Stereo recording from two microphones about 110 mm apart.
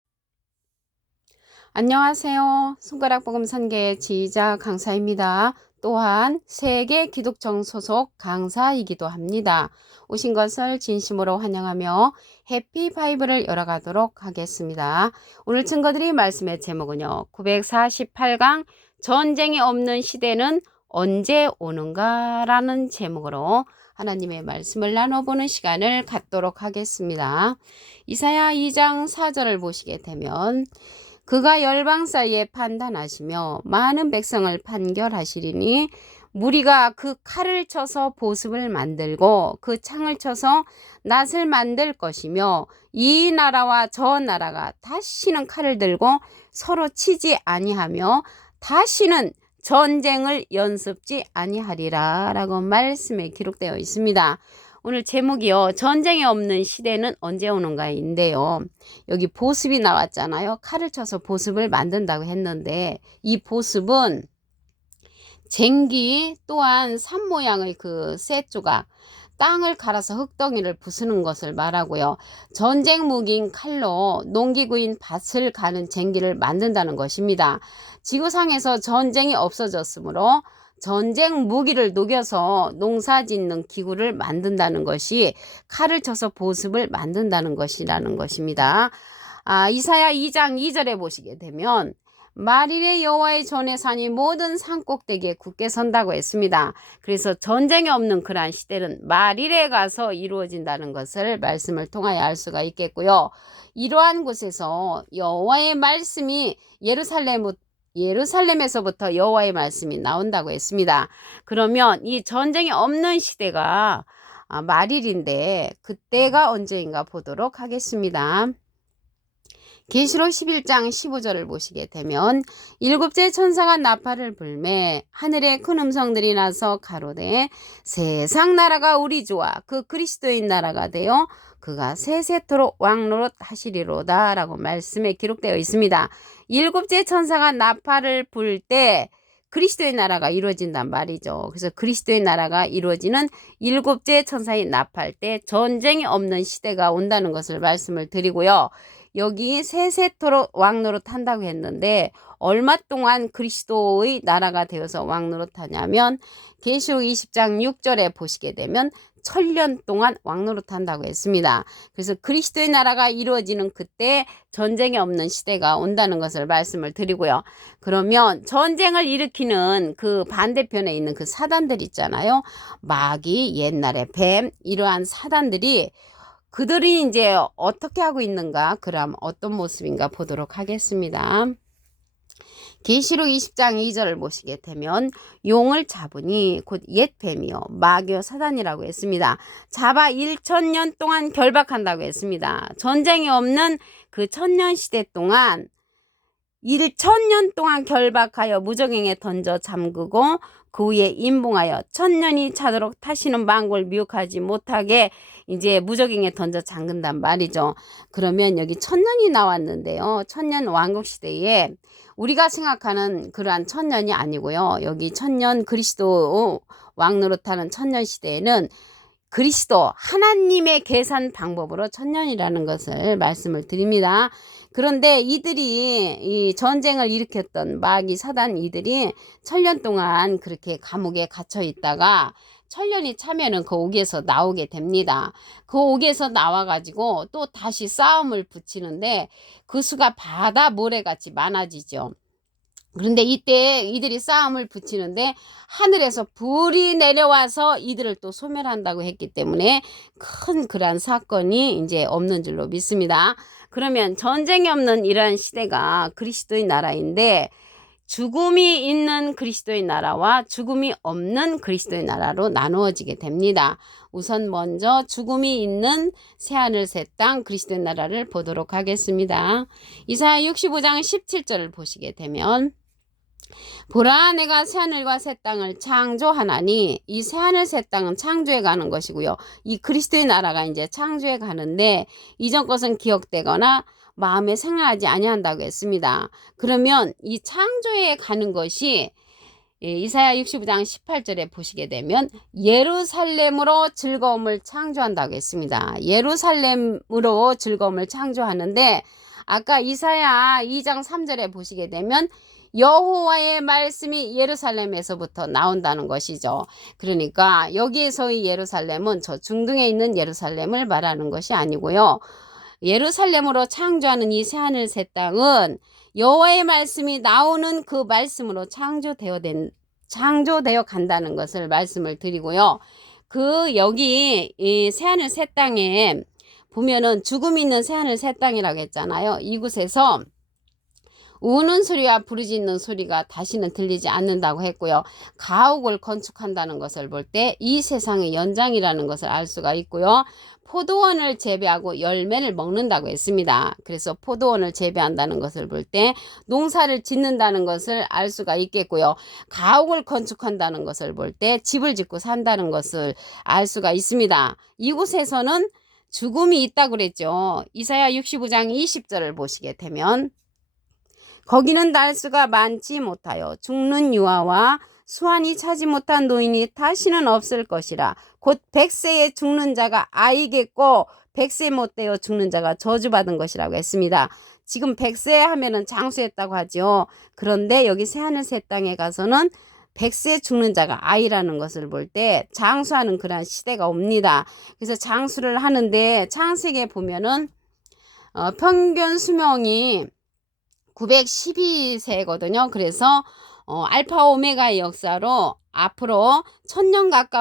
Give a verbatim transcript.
안녕하세요. 손가락복음 선계 지휘자 강사입니다. 또한 세계 기독정 소속 강사이기도 합니다. 오신 것을 진심으로 환영하며 해피 바이블을 열어가도록 하겠습니다. 오늘 증거드릴 말씀의 제목은요, 구백사십팔 강 전쟁이 없는 시대는 언제 오는가 라는 제목으로 하나님의 말씀을 나눠보는 시간을 갖도록 하겠습니다. 이사야 이 장 사 절을 보시게 되면 그가 열방 사이에 판단하시며 많은 백성을 판결하시리니 무리가 그 칼을 쳐서 보습을 만들고 그 창을 쳐서 낫을 만들 것이며 이 나라와 저 나라가 다시는 칼을 들고 서로 치지 아니하며 다시는 전쟁을 연습지 아니하리라 라고 말씀에 기록되어 있습니다. 오늘 제목이요, 전쟁이 없는 시대는 언제 오는가인데요, 여기 보습이 나왔잖아요. 칼을 쳐서 보습을 만든다고 했는데 이 보습은 쟁기 또한 산 모양의 그 쇠 조각, 땅을 갈아서 흙덩이를 부수는 것을 말하고요, 전쟁 무기인 칼로 농기구인 밭을 가는 쟁기를 만든다는 것입니다. 지구상에서 전쟁이 없어졌으므로 전쟁 무기를 녹여서 농사 짓는 기구를 만든다는 것이 칼을 쳐서 보습을 만든다는 것이라는 것입니다. 아, 이사야 이 장 이 절에 보시게 되면 만일의 여호와의 전에 산이 모든 산 꼭대기에 굳게 선다고 했습니다. 그래서 전쟁이 없는 그러한 시대는 만일에 가서 이루어진다는 것을 말씀을 통하여 알 수가 있겠고요. 이러한 곳에서 여호와의 말씀이 예루살렘 예루살렘에서부터 여호와의 말씀이 나온다고 했습니다. 그러면 이 전쟁이 없는 시대가 말일인데 그때가 언제인가 보도록 하겠습니다. 계시록 십일 장 십오 절을 보시게 되면 일곱째 천사가 나팔을 불매 하늘에 큰 음성들이 나서 가로되 세상 나라가 우리 주와 그 그리스도인 나라가 되어 그가 세세토록 왕노릇 하시리로다 라고 말씀에 기록되어 있습니다. 일곱째 천사가 나팔을 불 때 그리스도의 나라가 이루어진단 말이죠. 그래서 그리스도의 나라가 이루어지는 일곱째 천사의 나팔 때 전쟁이 없는 시대가 온다는 것을 말씀을 드리고요. 여기 세세토록 왕노릇 한다고 했는데 얼마 동안 그리스도의 나라가 되어서 왕노릇 하냐면 계시록 이십 장 육 절에 보시게 되면 천년 동안 왕노릇 한다고 했습니다. 그래서 그리스도의 나라가 이루어지는 그때 전쟁이 없는 시대가 온다는 것을 말씀을 드리고요. 그러면 전쟁을 일으키는 그 반대편에 있는 그 사단들 있잖아요. 마귀, 옛날에 뱀, 이러한 사단들이 그들이 이제 어떻게 하고 있는가, 그럼 어떤 모습인가 보도록 하겠습니다. 계시록 이십 장 이 절을 보시게 되면 용을 잡으니 곧 옛 뱀이요 마귀요 사단이라고 했습니다. 잡아 천 년 동안 결박한다고 했습니다. 전쟁이 없는 그 천년 시대 동안 천 년 동안 결박하여 무저갱에 던져 잠그고 그 후에 임봉하여 천년이 차도록 다시는 만국을 미혹하지 못하게 이제 무저갱에 던져 잠근단 말이죠. 그러면 여기 천년이 나왔는데요, 천년 왕국 시대에 우리가 생각하는 그러한 천년이 아니고요. 여기 천년 그리스도 왕노릇하는 천년 시대에는 그리스도 하나님의 계산 방법으로 천년이라는 것을 말씀을 드립니다. 그런데 이들이 이 전쟁을 일으켰던 마귀 사단 이들이 천년 동안 그렇게 감옥에 갇혀 있다가 천년이 차면은 그 옥에서 나오게 됩니다. 그 옥에서 나와가지고 또 다시 싸움을 붙이는데 그 수가 바다 모래같이 많아지죠. 그런데 이때 이들이 싸움을 붙이는데 하늘에서 불이 내려와서 이들을 또 소멸한다고 했기 때문에 큰 그러한 사건이 이제 없는 줄로 믿습니다. 그러면 전쟁이 없는 이러한 시대가 그리스도의 나라인데 죽음이 있는 그리스도의 나라와 죽음이 없는 그리스도의 나라로 나누어지게 됩니다. 우선 먼저 죽음이 있는 새하늘 새 땅 그리스도의 나라를 보도록 하겠습니다. 이사야 육십오 장 십칠 절을 보시게 되면 보라 내가 새하늘과 새 땅을 창조하나니 이 새하늘 새 땅은 창조해 가는 것이고요. 이 그리스도의 나라가 이제 창조해 가는데 이전 것은 기억되거나 마음에 생각하지 아니한다고 했습니다. 그러면 이 창조해 가는 것이 이사야 육십오 장 십팔 절에 보시게 되면 예루살렘으로 즐거움을 창조한다고 했습니다. 예루살렘으로 즐거움을 창조하는데 아까 이사야 이 장 삼 절에 보시게 되면 여호와의 말씀이 예루살렘에서부터 나온다는 것이죠. 그러니까 여기에서의 예루살렘은 저 중동에 있는 예루살렘을 말하는 것이 아니고요. 예루살렘으로 창조하는 이 새하늘 새 땅은 여호와의 말씀이 나오는 그 말씀으로 창조되어 된, 창조되어 간다는 것을 말씀을 드리고요. 그 여기 이 새하늘 새 땅에 보면은 죽음이 있는 새하늘 새 땅이라고 했잖아요. 이곳에서 우는 소리와 부르짖는 소리가 다시는 들리지 않는다고 했고요. 가옥을 건축한다는 것을 볼 때 이 세상의 연장이라는 것을 알 수가 있고요. 포도원을 재배하고 열매를 먹는다고 했습니다. 그래서 포도원을 재배한다는 것을 볼 때 농사를 짓는다는 것을 알 수가 있겠고요. 가옥을 건축한다는 것을 볼 때 집을 짓고 산다는 것을 알 수가 있습니다. 이곳에서는 죽음이 있다고 그랬죠. 이사야 육십오 장 이십 절을 보시게 되면 거기는 날수가 많지 못하여 죽는 유아와 수완이 차지 못한 노인이 다시는 없을 것이라. 곧 백세에 죽는 자가 아이겠고 백세 못되어 죽는 자가 저주받은 것이라고 했습니다. 지금 백세 하면은 장수했다고 하죠. 그런데 여기 새하늘 새 땅에 가서는 백세 죽는 자가 아이라는 것을 볼 때 장수하는 그러한 시대가 옵니다. 그래서 장수를 하는데 창세기에 보면은 어, 평균 수명이 구백십이 세거든요. 그래서 어, 알파 오메가의 역사로 앞으로 천년 가까운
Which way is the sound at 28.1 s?
50° right (ahead or behind).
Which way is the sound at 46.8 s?
25° right (ahead or behind).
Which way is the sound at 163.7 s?
25° right (ahead or behind).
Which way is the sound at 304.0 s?
35° right (ahead or behind).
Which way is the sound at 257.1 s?
25° right (ahead or behind).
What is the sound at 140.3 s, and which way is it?
Speech, 25° right (ahead or behind).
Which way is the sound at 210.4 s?
25° right (ahead or behind).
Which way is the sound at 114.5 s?
25° right (ahead or behind).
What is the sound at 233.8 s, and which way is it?
A woman's voice, 45° right (ahead or behind).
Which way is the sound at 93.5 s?
35° right (ahead or behind).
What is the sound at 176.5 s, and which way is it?
Speech, 25° right (ahead or behind).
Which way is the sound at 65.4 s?
45° right (ahead or behind).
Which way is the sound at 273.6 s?
40° right (ahead or behind).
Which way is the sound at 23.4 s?
15° right (ahead or behind).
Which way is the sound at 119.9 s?
30° right (ahead or behind).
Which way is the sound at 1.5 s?
40° right (ahead or behind).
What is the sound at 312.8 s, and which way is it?
A woman's voice, 45° right (ahead or behind).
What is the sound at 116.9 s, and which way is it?
Speech, 30° right (ahead or behind).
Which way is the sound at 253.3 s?
15° right (ahead or behind).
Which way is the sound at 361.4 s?
25° right (ahead or behind).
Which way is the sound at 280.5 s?
40° right (ahead or behind).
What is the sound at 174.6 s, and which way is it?
A woman's voice, 35° right (ahead or behind).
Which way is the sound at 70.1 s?
35° right (ahead or behind).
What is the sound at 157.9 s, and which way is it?
Speech, 30° right (ahead or behind).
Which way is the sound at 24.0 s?
35° right (ahead or behind).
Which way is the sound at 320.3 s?
30° right (ahead or behind).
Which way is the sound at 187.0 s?
25° right (ahead or behind).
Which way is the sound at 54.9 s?
15° right (ahead or behind).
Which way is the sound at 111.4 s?
15° right (ahead or behind).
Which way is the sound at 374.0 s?
30° right (ahead or behind).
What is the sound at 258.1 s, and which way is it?
A woman's voice, 5° right (ahead or behind).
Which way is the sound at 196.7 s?
25° right (ahead or behind).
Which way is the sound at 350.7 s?
35° right (ahead or behind).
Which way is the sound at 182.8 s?
35° right (ahead or behind).